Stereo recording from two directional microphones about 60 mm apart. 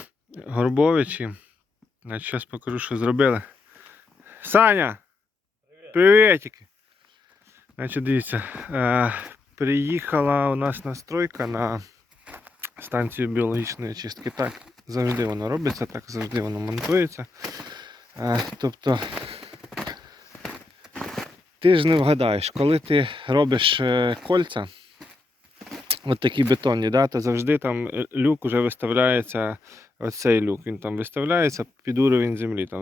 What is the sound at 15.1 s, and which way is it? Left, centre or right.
Speech, right.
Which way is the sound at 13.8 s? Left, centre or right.
Right.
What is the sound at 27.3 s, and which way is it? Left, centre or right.
Speech, right.